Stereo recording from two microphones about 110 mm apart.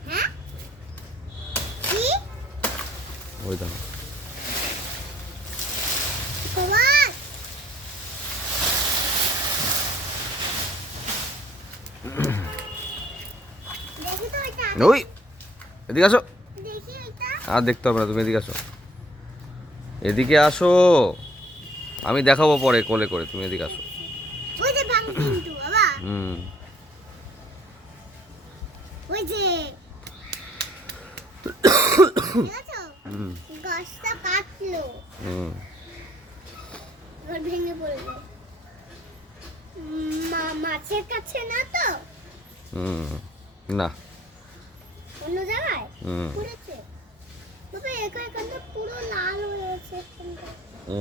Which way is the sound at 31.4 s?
30° right (ahead or behind).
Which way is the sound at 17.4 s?
5° left (ahead or behind).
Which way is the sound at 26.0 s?
20° left (ahead or behind).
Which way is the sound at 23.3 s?
5° left (ahead or behind).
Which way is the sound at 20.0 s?
5° left (ahead or behind).